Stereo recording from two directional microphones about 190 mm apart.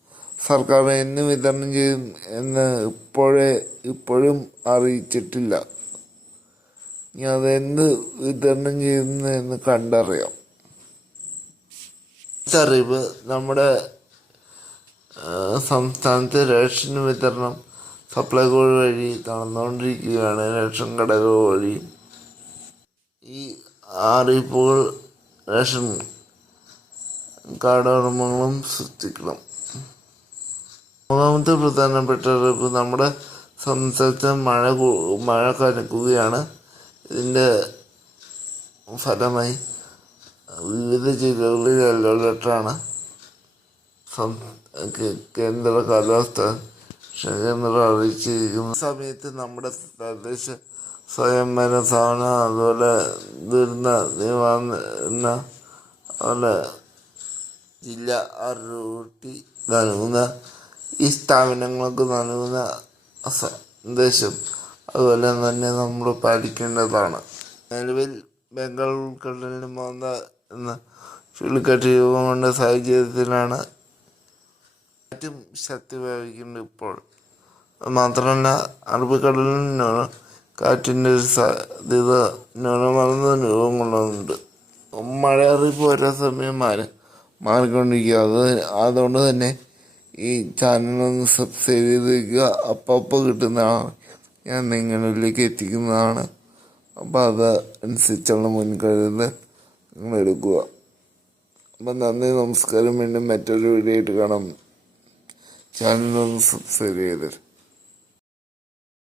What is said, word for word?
സർക്കാർ എന്ന് വിതരണം ചെയ്യും എന്ന് ഇപ്പോഴേ ഇപ്പോഴും അറിയിച്ചിട്ടില്ല. ഇനി അതെന്ന് വിതരണം ചെയ്യുന്നതെന്ന് കണ്ടറിയാം. അറിവ് നമ്മുടെ സംസ്ഥാനത്ത് റേഷൻ വിതരണം സപ്ലൈകോ വഴി നടന്നുകൊണ്ടിരിക്കുകയാണ്. റേഷൻ കടകൾ വഴി ഈ അറിയിപ്പുകൾ റേഷൻ കാർഡ് ഉടമകളും സൃഷ്ടിക്കണം. മൂന്നാമത്തെ പ്രധാനപ്പെട്ട അറിയിപ്പ്, നമ്മുടെ സംസ്ഥാനത്ത് മഴ മഴ കനക്കുകയാണ്. ഇതിൻ്റെ ഫലമായി വിവിധ ജില്ലകളിൽ യെല്ലോ അലർട്ടാണ്. കേന്ദ്ര കാലാവസ്ഥ കേന്ദ്രം അറിയിച്ചിരിക്കുന്ന സമയത്ത് നമ്മുടെ തദ്ദേശ സ്വയംഭരണ സ്ഥാപനം അതുപോലെ ദുരന്ത നിവാരണ അതുപോലെ ജില്ല അറിയിട്ടി നൽകുന്ന ഈ സ്ഥാപനങ്ങൾക്ക് നൽകുന്ന സന്ദേശം അതുപോലെ തന്നെ നമ്മൾ പാലിക്കേണ്ടതാണ്. നിലവിൽ ബംഗാൾ ഉൾക്കടലിന് മോന്ത എന്ന ചുഴലിക്കാറ്റ് രൂപം കൊണ്ട സാഹചര്യത്തിലാണ് കാറ്റും ശക്തി പ്രാപിക്കുന്നത് ഇപ്പോൾ. മാത്രമല്ല അറബിക്കടലിന് കാറ്റിൻ്റെ ഒരു സാധ്യത ന്യൂനമർന്ന രൂപം കൊള്ളുന്നുണ്ട്. മഴ അറിയിപ്പ് ഓരോ സമയം മാറി മാറിക്കൊണ്ടിരിക്കുക. അത് അതുകൊണ്ട് തന്നെ ഈ ചാനലൊന്ന് സബ്സ്ക്രൈബ് ചെയ്ത് വയ്ക്കുക. അപ്പം അപ്പം കിട്ടുന്നതാണ് ഞാൻ നിങ്ങളിലേക്ക് എത്തിക്കുന്നതാണ്. അപ്പം അത് അനുസരിച്ചുള്ള മുൻകരുതൽ നിങ്ങൾ എടുക്കുക. അപ്പം നന്ദി, നമസ്കാരം. വീണ്ടും മറ്റൊരു വീഡിയോ ആയിട്ട് കാണാം. ചാനലൊന്ന് സബ്സ്ക്രൈബ് ചെയ്ത്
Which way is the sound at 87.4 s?
Centre (ahead or behind).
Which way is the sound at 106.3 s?
20° right (ahead or behind).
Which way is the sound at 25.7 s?
Centre (ahead or behind).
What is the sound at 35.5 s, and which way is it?
Speech, 10° right (ahead or behind).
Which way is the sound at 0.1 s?
5° right (ahead or behind).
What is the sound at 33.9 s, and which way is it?
Speech, 10° right (ahead or behind).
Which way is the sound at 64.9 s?
5° right (ahead or behind).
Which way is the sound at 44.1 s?
5° right (ahead or behind).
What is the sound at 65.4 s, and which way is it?
Speech, 10° right (ahead or behind).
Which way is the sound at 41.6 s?
15° right (ahead or behind).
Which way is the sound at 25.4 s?
5° right (ahead or behind).